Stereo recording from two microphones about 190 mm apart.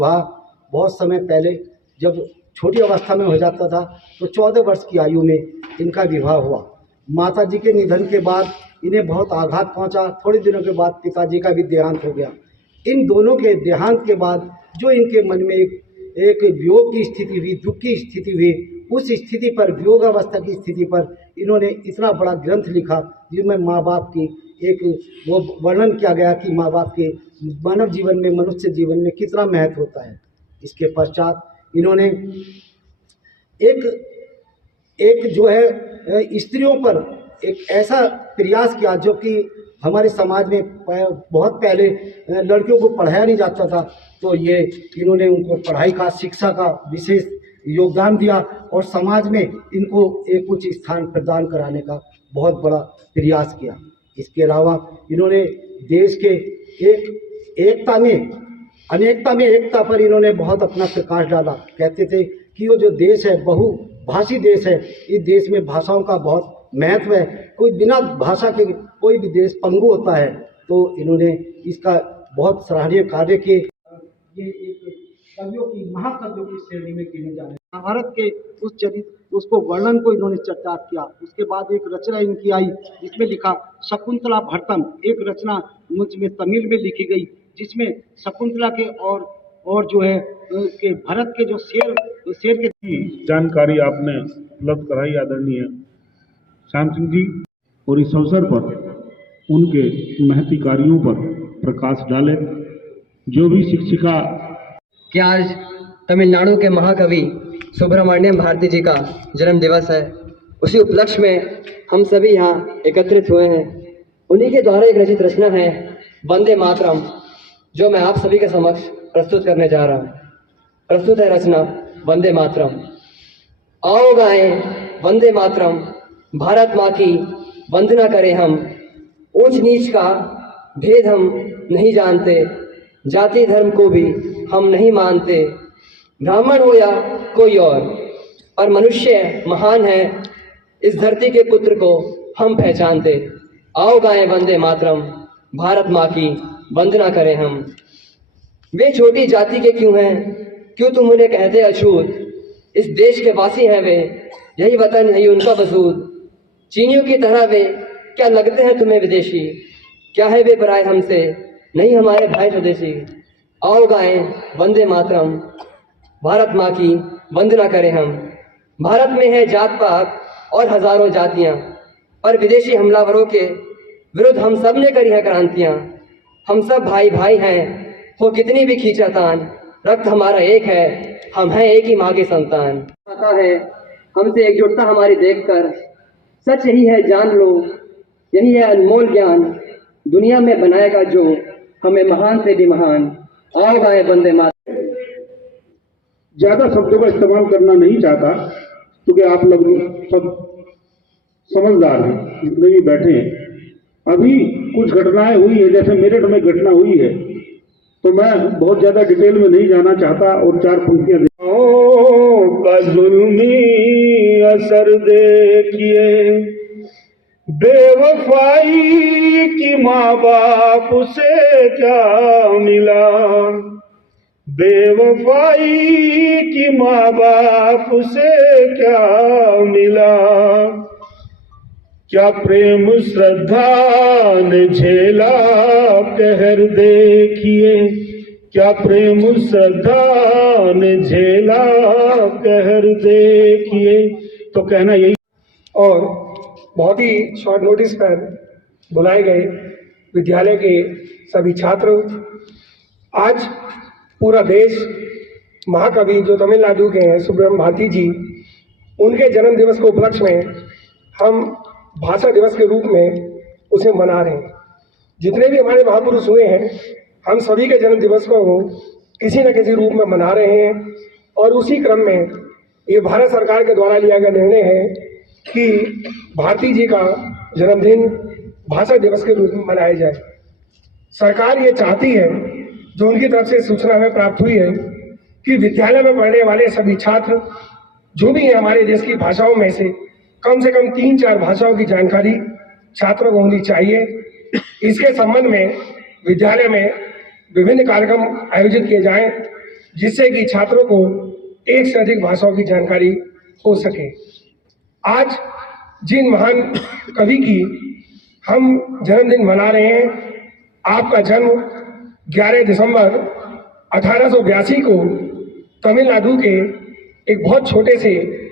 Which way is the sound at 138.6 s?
25° right (ahead or behind).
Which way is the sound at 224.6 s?
20° right (ahead or behind).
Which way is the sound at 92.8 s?
Centre (ahead or behind).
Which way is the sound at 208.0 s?
75° left (ahead or behind).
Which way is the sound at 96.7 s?
5° right (ahead or behind).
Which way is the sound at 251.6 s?
35° right (ahead or behind).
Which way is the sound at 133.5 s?
40° right (ahead or behind).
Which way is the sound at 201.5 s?
55° left (ahead or behind).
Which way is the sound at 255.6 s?
35° right (ahead or behind).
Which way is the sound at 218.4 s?
20° right (ahead or behind).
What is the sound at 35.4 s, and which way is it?
A man's voice, 15° right (ahead or behind).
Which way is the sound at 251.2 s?
10° right (ahead or behind).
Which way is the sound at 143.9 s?
40° right (ahead or behind).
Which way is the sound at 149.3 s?
25° right (ahead or behind).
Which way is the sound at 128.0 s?
35° right (ahead or behind).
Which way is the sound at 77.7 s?
20° right (ahead or behind).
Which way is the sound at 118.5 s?
35° right (ahead or behind).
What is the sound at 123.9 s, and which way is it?
A man's voice, 45° right (ahead or behind).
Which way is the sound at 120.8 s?
50° right (ahead or behind).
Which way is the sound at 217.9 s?
40° right (ahead or behind).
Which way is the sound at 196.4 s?
70° left (ahead or behind).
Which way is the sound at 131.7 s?
50° right (ahead or behind).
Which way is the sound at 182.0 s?
25° right (ahead or behind).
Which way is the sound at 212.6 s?
20° right (ahead or behind).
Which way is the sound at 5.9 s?
15° right (ahead or behind).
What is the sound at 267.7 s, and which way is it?
Speech, 40° right (ahead or behind).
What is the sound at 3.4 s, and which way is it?
A man's voice, 15° right (ahead or behind).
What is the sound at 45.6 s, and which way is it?
A man's voice, centre (ahead or behind).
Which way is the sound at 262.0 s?
35° right (ahead or behind).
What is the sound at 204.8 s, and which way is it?
A man's voice, 70° left (ahead or behind).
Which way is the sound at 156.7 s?
25° right (ahead or behind).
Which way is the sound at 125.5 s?
40° right (ahead or behind).